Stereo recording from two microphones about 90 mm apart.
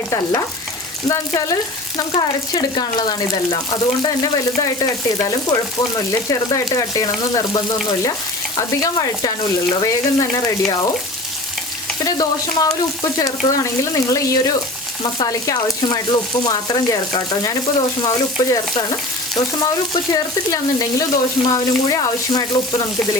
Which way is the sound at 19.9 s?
45° left (ahead or behind).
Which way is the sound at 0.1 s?
45° left (ahead or behind).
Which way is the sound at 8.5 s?
50° left (ahead or behind).